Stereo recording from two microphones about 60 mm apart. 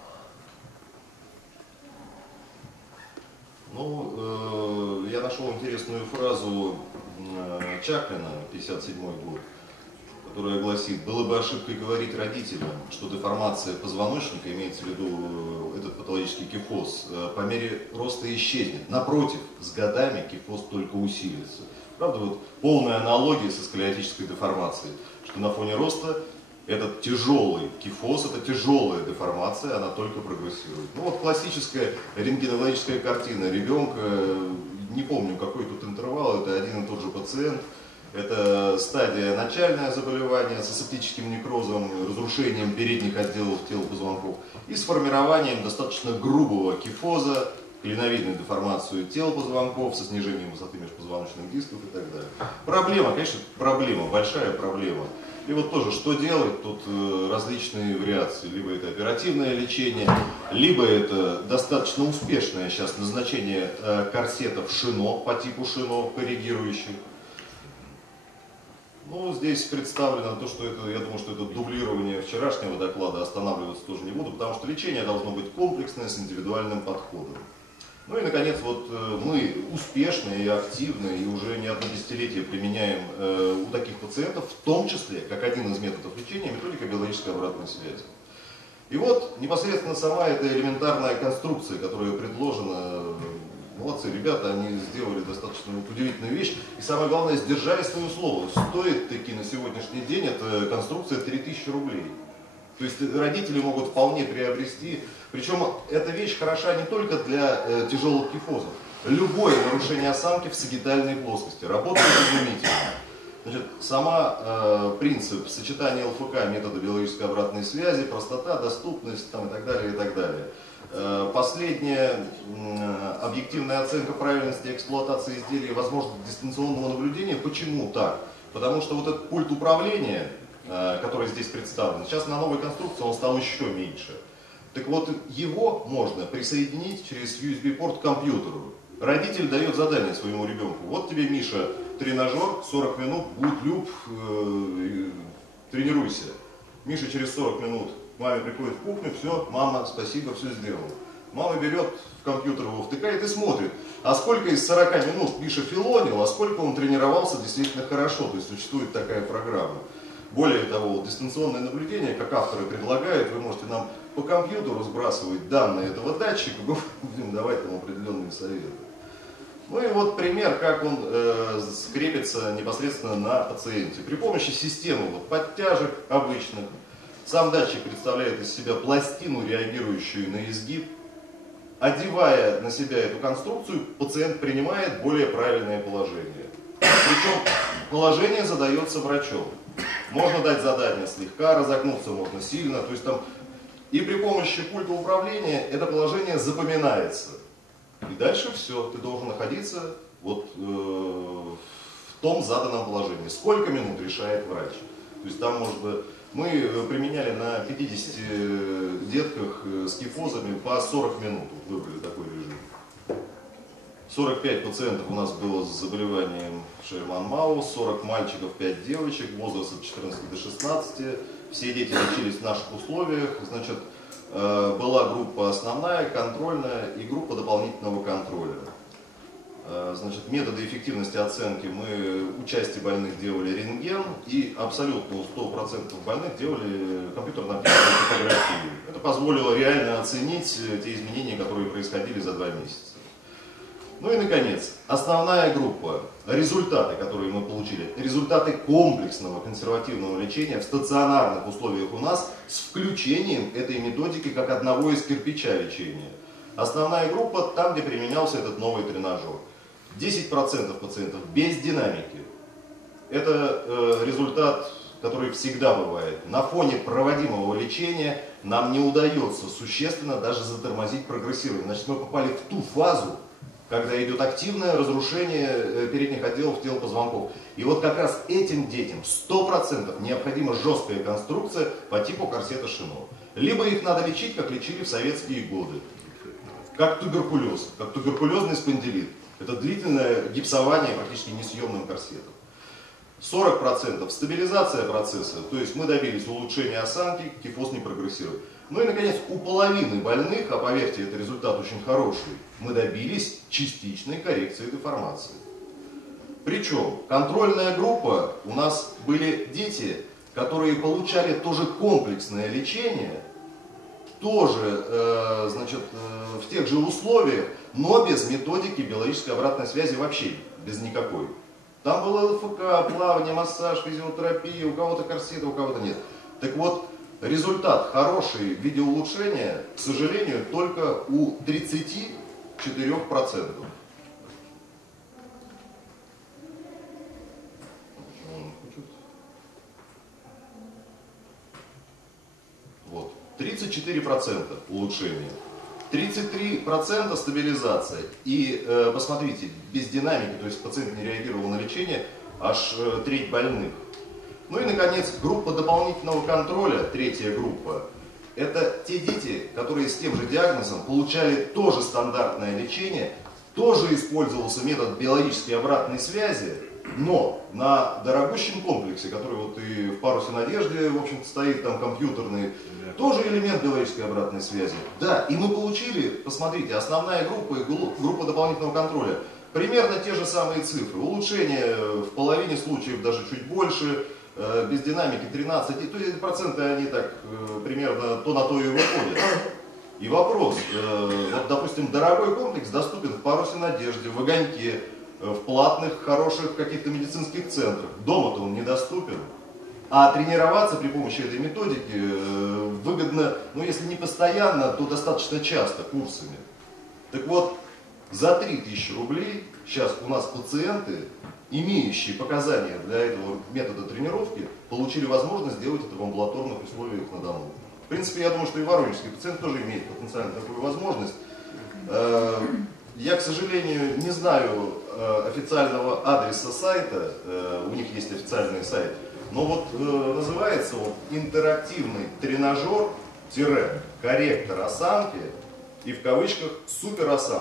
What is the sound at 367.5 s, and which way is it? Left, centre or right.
Speech, right.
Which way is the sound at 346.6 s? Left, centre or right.
Right.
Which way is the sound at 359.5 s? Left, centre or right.
Right.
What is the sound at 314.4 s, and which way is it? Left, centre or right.
A man's voice, right.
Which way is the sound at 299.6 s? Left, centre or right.
Right.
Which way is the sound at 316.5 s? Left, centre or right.
Right.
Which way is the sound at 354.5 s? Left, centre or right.
Right.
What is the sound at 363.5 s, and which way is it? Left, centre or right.
Speech, right.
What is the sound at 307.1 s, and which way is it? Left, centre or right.
A man's voice, right.